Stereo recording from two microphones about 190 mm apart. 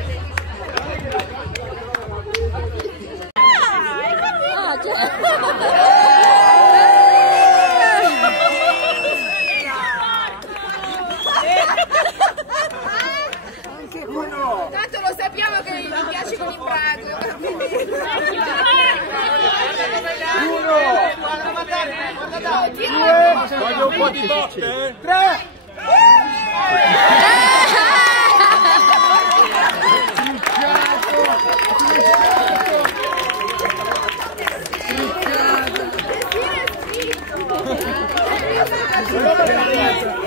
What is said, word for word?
Tanto lo sappiamo che gli piace con il brago. Uno, guarda Matare, guarda dai. Due, voglio un po' di botte. Tre.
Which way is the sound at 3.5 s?
65° left (ahead or behind).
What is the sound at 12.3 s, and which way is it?
Snicker, 60° left (ahead or behind).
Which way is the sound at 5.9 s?
55° left (ahead or behind).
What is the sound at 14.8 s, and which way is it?
Chatter, 55° left (ahead or behind).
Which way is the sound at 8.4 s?
35° left (ahead or behind).